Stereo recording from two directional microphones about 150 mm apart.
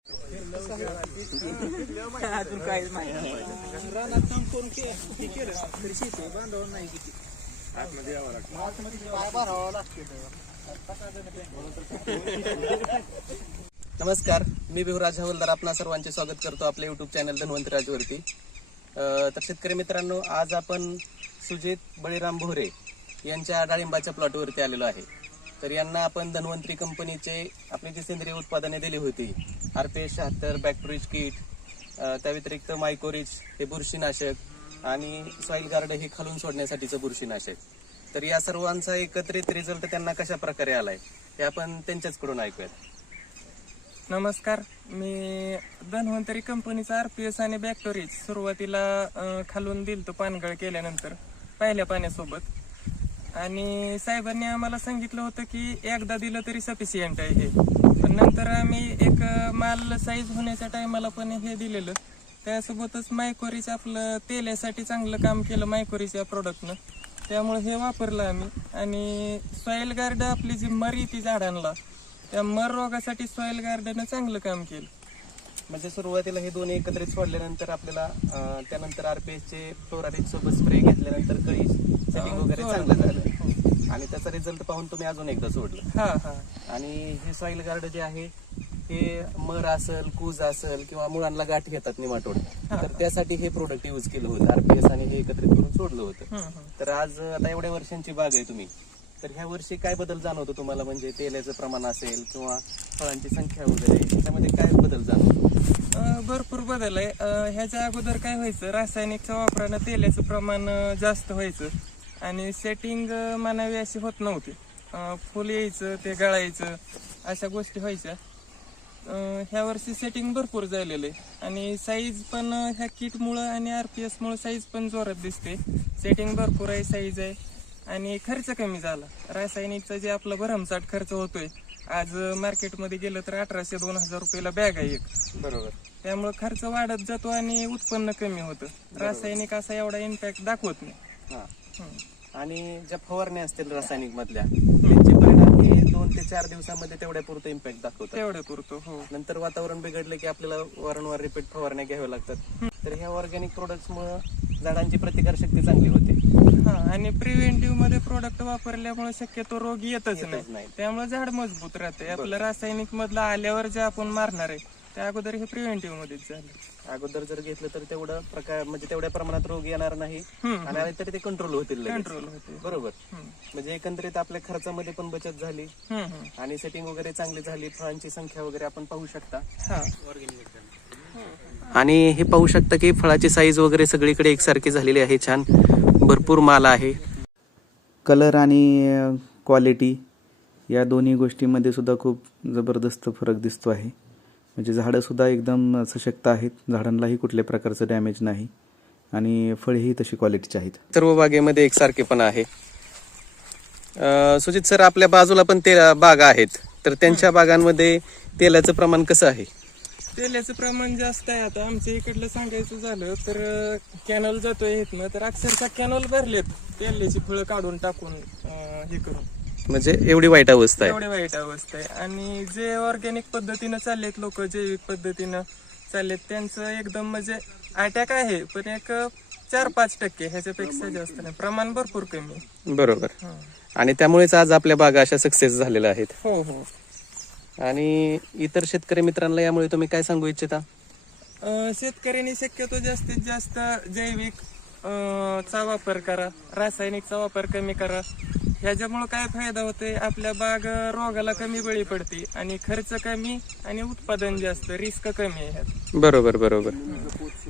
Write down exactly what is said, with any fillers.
अजून काहीच माहिती रानात काम करून केलं तरी शेती बांधावं नाही किती आतमध्ये यावं लागतं पाय भरावं लागते. नमस्कार, मी भिवराज हवलदार आपणा सर्वांचे स्वागत करतो आपल्या युट्यूब चॅनल धन्वंतरी राजवरती. तर शेतकरी मित्रांनो, आज आपण सुजित बळीराम भोरे यांच्या डाळिंबाच्या प्लॉटवरती आलेलो आहे. तर यांना आपण धन्वंतरी कंपनीचे आपली जी सेंद्रिय उत्पादने दिली होती, आर पी एस शहात्तर, बॅक्टोरिज किट, त्या व्यतिरिक्त मायकोरिज हे बुरशीनाशक आणि सॉइल गार्ड हे खालून सोडण्यासाठीचं बुरशीनाशक, तर या सर्वांचा एकत्रित रिझल्ट त्यांना कशा प्रकारे आलाय हे आपण त्यांच्याचकडून ऐकूयात. नमस्कार, मी धन्वंतरी कंपनीचा आर पी एस आणि बॅक्टोरिज सुरुवातीला खालून दिलतो पानगळ केल्यानंतर पहिल्या पाण्यासोबत, आणि साहेबांनी आम्हाला सांगितलं होतं की एकदा दिलं तरी सफिशियंट आहे हे. पण नंतर आम्ही एक माल साईज होण्याच्या टायमाला पण हे दिलेलं, त्यासोबतच मायकोरिज आपलं तेलासाठी चांगलं काम केलं मायकोरिज या प्रोडक्टनं, त्यामुळे हे वापरलं आम्ही. आणि सॉइल गार्ड आपली जी मर येते झाडांना, त्या मर रोगासाठी सॉइल गार्डनं चांगलं काम केलं. म्हणजे सुरुवातीला हे दोन्ही एकत्रित सोडल्यानंतर आपल्याला त्यानंतर आरपीएसचे फ्लोरारिज सोबत स्प्रे घेतल्यानंतर कळी सेटिंग वगैरे चांगलं झालं आणि त्याचा रिझल्ट पाहून तुम्ही अजून एकदा सोडलं. हा हा आणि हे सॉइल गार्ड जे आहे हे मर असेल, कूज असेल किंवा मुळांना गाठी घेतात निमाटोड, तर त्यासाठी हे प्रोडक्ट युज केलं होतं आरपीएस आणि हे एकत्रित करून सोडलं होतं. तर आज आता एवढ्या वर्षांची बाग आहे तुम्ही, तर ह्या वर्षी काय बदल जाणवतो तुम्हाला? म्हणजे तेलाचं प्रमाण असेल किंवा फळांची संख्या वगैरे त्याच्यामध्ये काय बदल जाणवतो? भरपूर बदल आहे. ह्याच्या अगोदर काय व्हायचं, रासायनिकच्या वापरानं तेलाचं प्रमाण जास्त व्हायचं आणि सेटिंग म्हणावी अशी होत नव्हती, फुल यायचं ते गळायचं अशा गोष्टी व्हायच्या. ह्या वर्षी सेटिंग भरपूर झालेलं आहे आणि साईज पण ह्या किटमुळं आणि आरपीएस मुळे साईज पण जोरात दिसते. सेटिंग भरपूर आहे, साईज आहे आणि खर्च कमी झाला. रासायनिकचा जे आपला भरमसाठ खर्च होतोय, आज मार्केटमध्ये गेलं तर अठराशे दोन हजार रुपयाला बॅग आहे एक, बरोबर. त्यामुळे खर्च वाढत जातो आणि उत्पन्न कमी होतं. रासायनिक असा एवढा इम्पॅक्ट दाखवत नाही. आणि ज्या फवारण्या असतील रासायनिक मधल्या, त्यांचे परिणाम हे दोन ते चार दिवसामध्ये तेवढ्या पुरतं इम्पॅक्ट दाखवतात, तेवढ्या पुरतो. हो, नंतर वातावरण बिघडलं की आपल्याला वारंवार रिपीट फवारण्या घ्याव्या लागतात. तर ह्या ऑर्गॅनिक प्रोडक्ट्समुळे झाडांची प्रतिकारशक्ती चांगली होते. हा, आणि प्रिव्हेंटिव्ह मध्ये प्रोडक्ट वापरल्यामुळे शक्यतो रोग येतच नाही, त्यामुळे झाड मजबूत राहते. आपलं रासायनिक मधलं आल्यावर जे आपण मारणार आहे त्या अगोदर हे प्रिव्हेंटिव्ह मध्येच झालं. अगोदर जर घेतलं तर तेवढं प्रकार म्हणजे तेवढ्या प्रमाणात रोग येणार नाही आणि तरी ते कंट्रोल होतील, कंट्रोल होते, बरोबर. म्हणजे एकंदरीत आपल्या खर्चामध्ये पण बचत झाली आणि सेटिंग वगैरे चांगली झाली. फळांची संख्या वगैरे आपण पाहू शकता. आणि हे पाहू शकता की फळाची साईज वगैरे सगळीकडे एकसारखी झालेली आहे. छान भरपूर माल आहे. कलर आणि क्वालिटी या दोन्ही गोष्टींमध्ये सुद्धा खूप जबरदस्त फरक दिसतो आहे. म्हणजे झाडंसुद्धा एकदम सशक्त आहेत, झाडांनाही कुठल्या प्रकारचं डॅमेज नाही आणि फळेही तशी क्वालिटीची आहेत. सर्व बागेमध्ये एकसारखे पण आहे. सुजित सर, आपल्या बाजूला पण ते बागा आहेत, तर त्यांच्या बागांमध्ये तेलाचं प्रमाण कसं आहे? तेलाचं प्रमाण जास्त आहे. आता आमच्या इकडलं सांगायचं झालं तर कॅनल जातोय इथनं, तर अक्षरशः कॅनल भरलेत तेलाची फळं काढून टाकून हे करून. म्हणजे एवढी वाईट अवस्था आहे, एवढी वाईट अवस्था आहे. आणि जे ऑर्गॅनिक पद्धतीनं चाललेत लोक, जैविक पद्धतीनं चाललेत, त्यांचं एकदम म्हणजे अटॅक आहे पण एक चार पाच टक्के, ह्याच्यापेक्षा जास्त नाही, प्रमाण भरपूर कमी, बरोबर. आणि त्यामुळेच आज आपल्या बागा अशा सक्सेस झालेल्या आहेत. हो हो. आणि इतर शेतकरी मित्रांना यामुळे तुम्ही काय सांगू इच्छिता? शेतकऱ्यांनी शक्यतो जास्तीत जास्त जैविक चा वापर करा, रासायनिकचा वापर कमी करा. ह्याच्यामुळे काय फायदा होतोय, आपल्या बाग रोगाला कमी बळी पडते आणि खर्च कमी आणि उत्पादन जास्त, रिस्क कमी आहे. बरोबर बरोबर.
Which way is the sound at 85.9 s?
Centre (ahead or behind).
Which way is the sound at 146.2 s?
20° right (ahead or behind).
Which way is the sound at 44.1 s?
5° right (ahead or behind).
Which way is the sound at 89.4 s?
20° right (ahead or behind).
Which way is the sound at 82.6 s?
Centre (ahead or behind).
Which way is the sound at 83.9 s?
20° right (ahead or behind).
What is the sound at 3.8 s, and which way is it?
Speech, 40° right (ahead or behind).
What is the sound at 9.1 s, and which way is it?
A man's voice, 30° right (ahead or behind).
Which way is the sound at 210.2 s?
90° right.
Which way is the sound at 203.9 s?
5° left (ahead or behind).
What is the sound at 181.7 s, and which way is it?
Speech, centre (ahead or behind).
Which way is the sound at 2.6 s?
20° right (ahead or behind).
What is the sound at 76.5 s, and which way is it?
Speech, 25° right (ahead or behind).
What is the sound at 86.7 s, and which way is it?
Speech, 20° right (ahead or behind).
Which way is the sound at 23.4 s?
20° right (ahead or behind).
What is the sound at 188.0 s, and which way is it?
Speech, 25° left (ahead or behind).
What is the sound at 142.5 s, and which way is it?
Speech, 35° right (ahead or behind).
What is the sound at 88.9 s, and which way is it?
Speech, 10° right (ahead or behind).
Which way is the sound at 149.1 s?
20° right (ahead or behind).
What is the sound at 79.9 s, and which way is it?
Speech, 20° right (ahead or behind).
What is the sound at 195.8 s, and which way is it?
Speech, 15° left (ahead or behind).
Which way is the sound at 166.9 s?
20° right (ahead or behind).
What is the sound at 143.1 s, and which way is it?
Speech, 25° right (ahead or behind).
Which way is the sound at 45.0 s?
15° right (ahead or behind).